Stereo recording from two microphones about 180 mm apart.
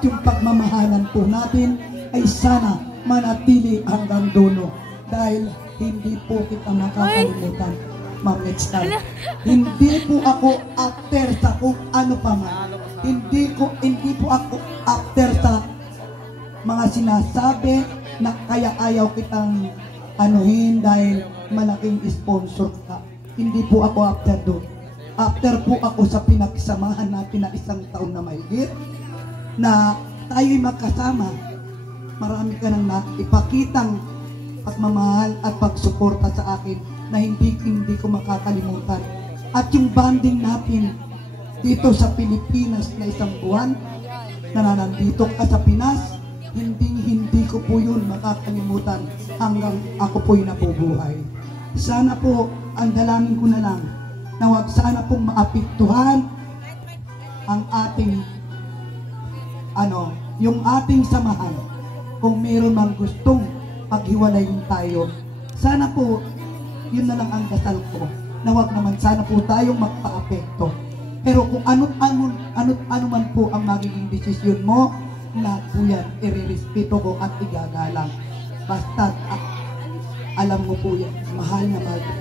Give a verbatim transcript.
yung pagmamahalan po natin ay sana manatili hanggang dulo. Dahil hindi po kita makakalimutan, Ma'am Nextal. Hindi po ako after sa kung ano pa man. Hindi, ko, hindi po ako after sa mga sinasabi na kaya ayaw kitang anuhin dahil malaking sponsor ka. Hindi po ako after doon. After po ako sa pinagsamahan natin na isang taon na mahigit, na tayo'y magkasama. Marami ka nang ipakitang pagmamahal at pagsuporta sa akin na hindi hindi ko makakalimutan. At yung bonding natin dito sa Pilipinas na isang buwan na nandito ka sa Pinas, hindi hindi ko po yun makakalimutan hanggang ako po'y nabubuhay. Sana po, ang dalangin ko na lang na wag sana pong maapektuhan ang ating ano, yung ating samahan. Kung meron mang gustong paghiwalayin tayo, sana po, yun na lang ang dasal ko, na wag naman sana po tayong magpa-apekto. Pero kung ano't ano, ano't ano man po ang magiging desisyon mo, lahat po yan, irerespeto ko at igagalang. Basta, ah, alam mo po yan, mahal na mahal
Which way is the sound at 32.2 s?
20° left (ahead or behind).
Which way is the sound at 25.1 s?
20° left (ahead or behind).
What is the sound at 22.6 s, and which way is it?
Speech, 20° left (ahead or behind).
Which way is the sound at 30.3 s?
20° left (ahead or behind).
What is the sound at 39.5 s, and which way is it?
Speech, 25° left (ahead or behind).